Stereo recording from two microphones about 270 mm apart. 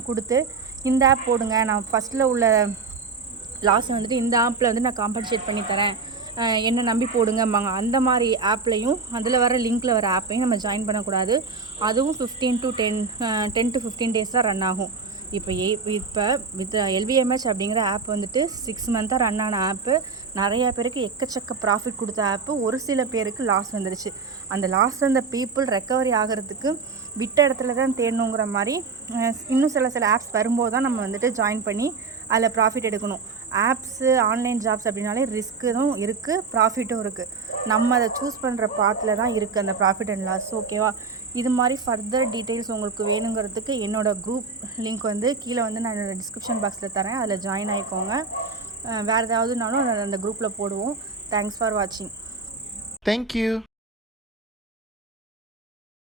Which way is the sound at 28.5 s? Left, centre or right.
Centre.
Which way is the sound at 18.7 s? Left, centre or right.
Centre.